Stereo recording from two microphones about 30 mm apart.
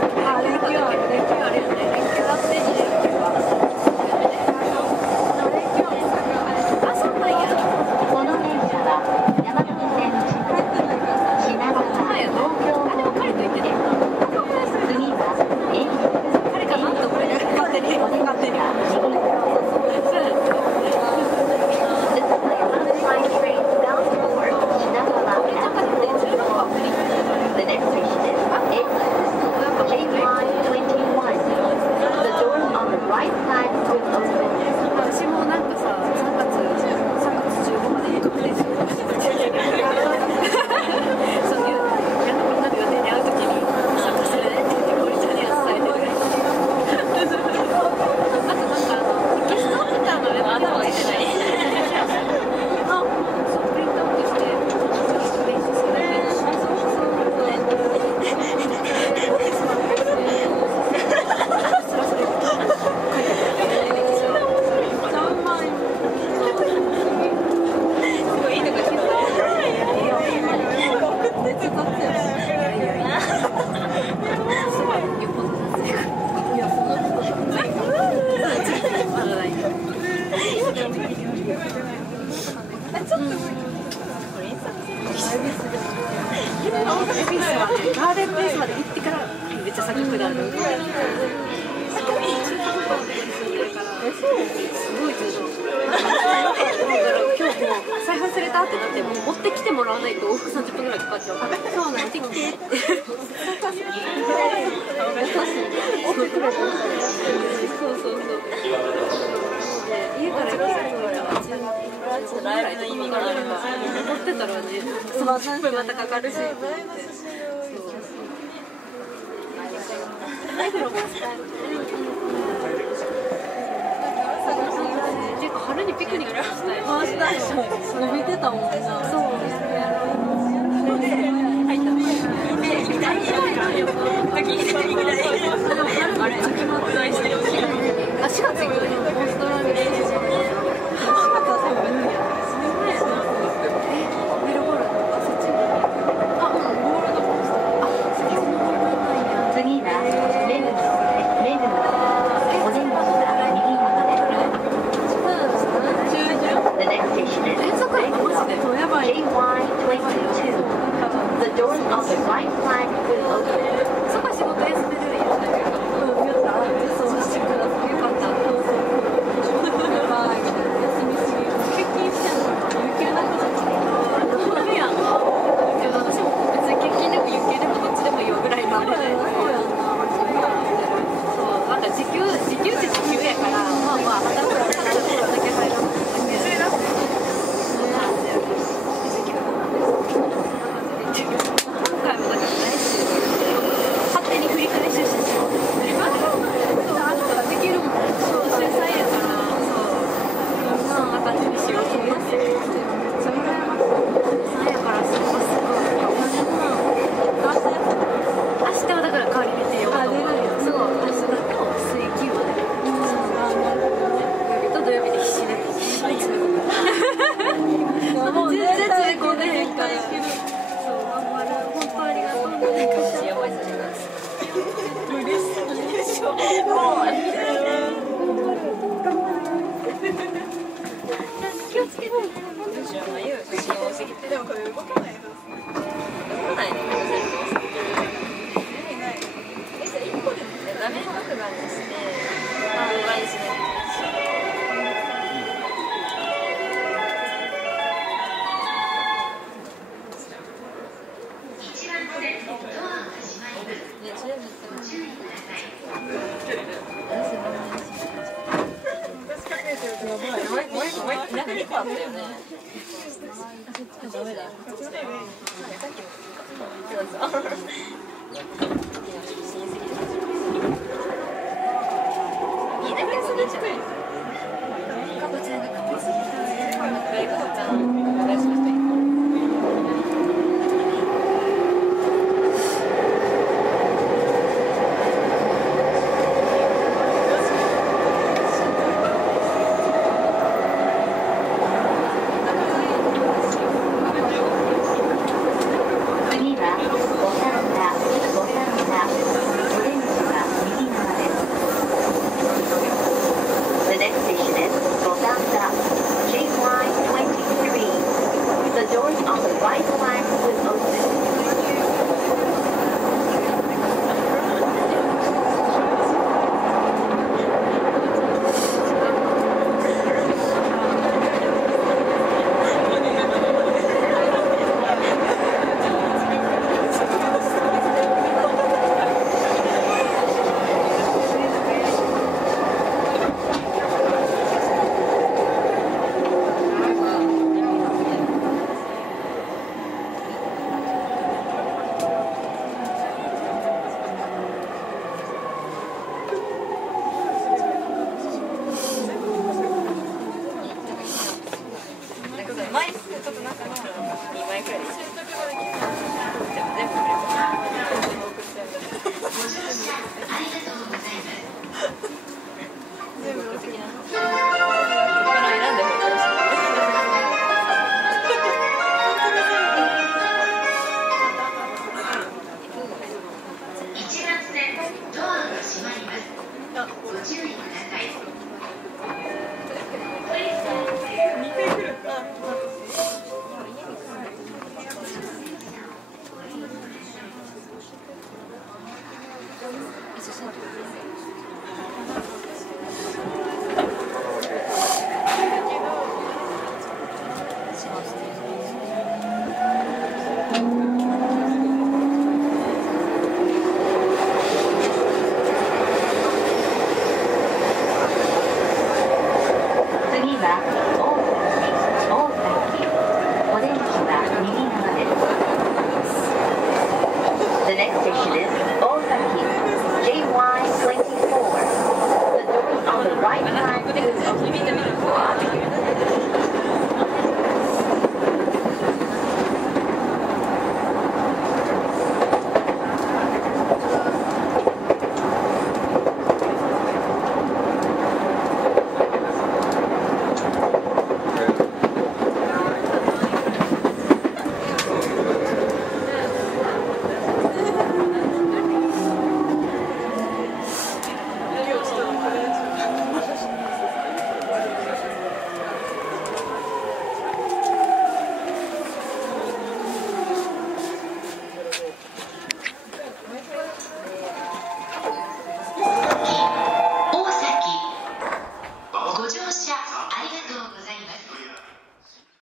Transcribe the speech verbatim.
Ah, le chiodi, le chiodi, l'orecchio da specie. L'orecchio a Sant'Aiano. この電車は山手線品川東京方面です。次は駅彼かなと思って勝手に勝手に。The next station is J line twenty-one. The doors on the right side will open. 私もなんかさ、さんがつじゅうごまで確定する。そういうみんなで予定に会うときに参加するねって言ってゴリちゃんには伝えてる。あとなんかあのテキストみたいなのでまだは出てない。あ、そうプリントアウトして練習するね。ガーデンプレイスまで行ってからめっちゃ寒くなる。すごい重要。今日も財布忘れたってなっても持ってきてもらわないと往復さんじゅっぷんぐらいかかっちゃう。そうなん、持ってきてって。そうそうそう。家から行けるのがライブの意味があるから持ってたらね、その何分またかかるし。春にピクニックしたい。回したい。伸びてたもんね。そう。入った。行きたい。あれ、決まってないし。あ、しがつ行くの。オーストラリア。The doors on the right side will open. そこは仕事休めるよ。うん、やった。そうしてください。よかった。そうそう。やばい。休みすぎる。欠勤してんの。有給なくなっちゃう。ダメやん。でも私も別に欠勤でも有給でもどっちでもいいよぐらいのあれで。そうやんな。そう、なんか時給時給って時給やから、まあまあ働くから働くだけ入らない。 ご乗車ありがとうございます。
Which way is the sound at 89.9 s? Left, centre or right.
Centre.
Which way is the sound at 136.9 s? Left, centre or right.
Centre.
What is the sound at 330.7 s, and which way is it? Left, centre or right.
Music, centre.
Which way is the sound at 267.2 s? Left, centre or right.
Centre.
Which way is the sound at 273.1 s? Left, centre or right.
Centre.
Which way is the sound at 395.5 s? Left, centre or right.
Centre.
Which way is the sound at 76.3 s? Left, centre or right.
Centre.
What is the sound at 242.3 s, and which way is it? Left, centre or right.
Music, centre.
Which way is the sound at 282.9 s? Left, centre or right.
Centre.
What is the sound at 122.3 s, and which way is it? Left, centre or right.
Music, centre.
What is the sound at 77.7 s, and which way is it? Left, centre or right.
Chatter, centre.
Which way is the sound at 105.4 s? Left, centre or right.
Right.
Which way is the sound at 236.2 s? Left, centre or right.
Centre.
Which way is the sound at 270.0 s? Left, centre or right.
Centre.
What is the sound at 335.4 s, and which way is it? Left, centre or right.
Train, centre.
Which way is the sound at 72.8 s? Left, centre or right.
Centre.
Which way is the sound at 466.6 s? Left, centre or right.
Centre.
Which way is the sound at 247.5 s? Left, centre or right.
Centre.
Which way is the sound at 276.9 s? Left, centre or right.
Centre.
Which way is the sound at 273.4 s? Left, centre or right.
Centre.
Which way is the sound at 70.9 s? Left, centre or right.
Centre.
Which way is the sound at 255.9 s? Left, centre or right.
Centre.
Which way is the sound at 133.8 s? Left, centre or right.
Centre.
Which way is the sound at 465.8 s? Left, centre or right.
Centre.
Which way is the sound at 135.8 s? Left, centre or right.
Right.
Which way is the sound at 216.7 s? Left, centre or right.
Right.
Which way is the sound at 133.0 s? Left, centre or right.
Centre.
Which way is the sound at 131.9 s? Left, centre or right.
Centre.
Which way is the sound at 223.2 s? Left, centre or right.
Centre.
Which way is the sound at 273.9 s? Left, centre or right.
Centre.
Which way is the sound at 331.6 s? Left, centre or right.
Centre.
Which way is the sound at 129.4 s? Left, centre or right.
Right.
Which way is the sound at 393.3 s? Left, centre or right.
Centre.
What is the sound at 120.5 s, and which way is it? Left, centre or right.
Speech, centre.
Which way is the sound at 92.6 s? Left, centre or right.
Centre.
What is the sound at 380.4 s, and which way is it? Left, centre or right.
Music, centre.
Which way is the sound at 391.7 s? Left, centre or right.
Centre.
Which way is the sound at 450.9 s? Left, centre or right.
Centre.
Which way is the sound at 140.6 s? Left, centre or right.
Centre.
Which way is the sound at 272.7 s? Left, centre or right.
Centre.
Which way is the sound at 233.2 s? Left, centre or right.
Centre.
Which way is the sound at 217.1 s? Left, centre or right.
Right.